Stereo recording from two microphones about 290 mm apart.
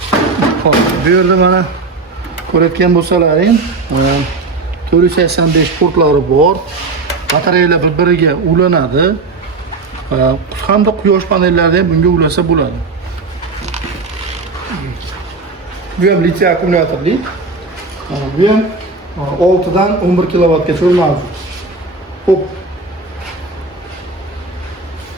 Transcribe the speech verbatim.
Hop, bu yerda mana ko'rayotgan bo'lsalaring, to'rt yuz sakson besh portlari bor. Batareyalar bir-biriga ulanadi. Hamda quyosh panellari ham bunga ulasa bo'ladi. Bu ham litiy akkumulyatorli. Bu ham olti dan o'n bir kilovatgacha mavjud. Hop.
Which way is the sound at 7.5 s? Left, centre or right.
Right.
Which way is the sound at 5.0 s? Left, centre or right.
Right.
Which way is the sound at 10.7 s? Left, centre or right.
Right.